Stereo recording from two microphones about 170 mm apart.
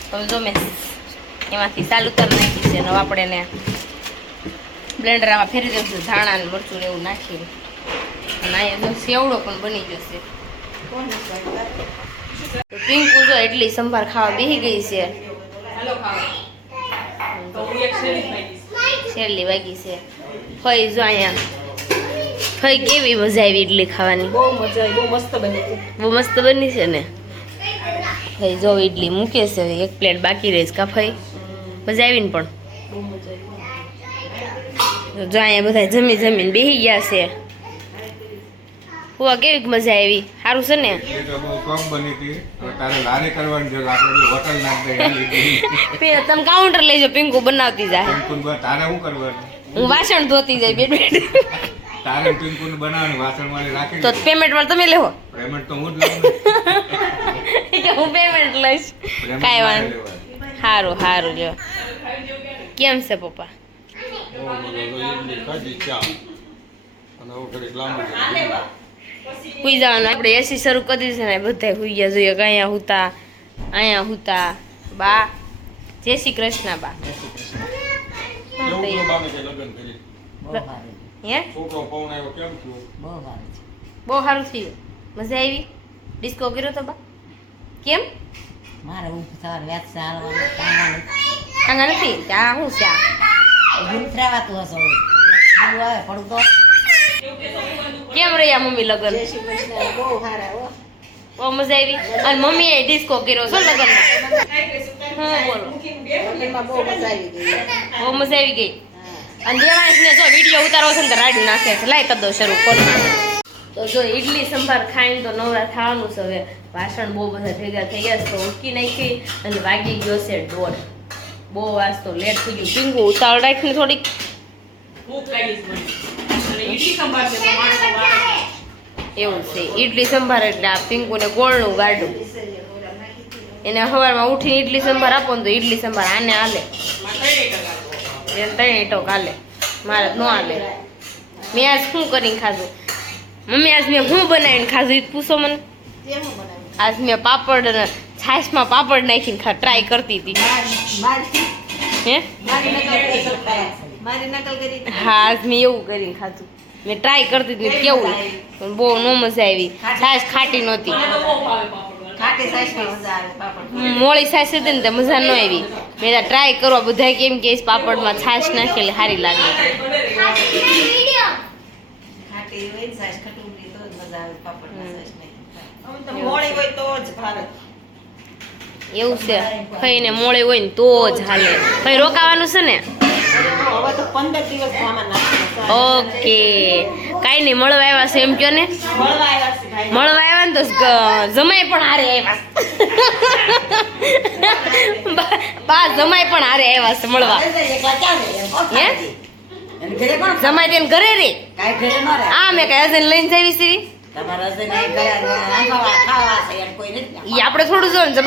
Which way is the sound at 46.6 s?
5° left (ahead or behind).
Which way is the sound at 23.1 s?
Centre (ahead or behind).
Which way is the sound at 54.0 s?
Centre (ahead or behind).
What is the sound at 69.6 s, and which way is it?
A woman's voice, centre (ahead or behind).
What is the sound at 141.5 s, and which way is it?
A woman's voice, 5° left (ahead or behind).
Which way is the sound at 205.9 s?
25° left (ahead or behind).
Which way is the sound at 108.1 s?
Centre (ahead or behind).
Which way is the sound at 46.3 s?
20° right (ahead or behind).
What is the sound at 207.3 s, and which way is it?
Speech, 5° left (ahead or behind).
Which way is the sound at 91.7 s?
5° left (ahead or behind).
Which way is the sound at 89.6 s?
10° right (ahead or behind).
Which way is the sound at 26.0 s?
15° left (ahead or behind).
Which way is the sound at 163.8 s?
10° left (ahead or behind).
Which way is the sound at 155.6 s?
15° left (ahead or behind).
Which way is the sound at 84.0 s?
5° left (ahead or behind).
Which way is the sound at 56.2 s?
15° right (ahead or behind).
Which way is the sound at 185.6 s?
Centre (ahead or behind).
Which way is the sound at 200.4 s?
Centre (ahead or behind).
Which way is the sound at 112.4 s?
Centre (ahead or behind).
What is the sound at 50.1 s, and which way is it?
A woman's voice, 15° right (ahead or behind).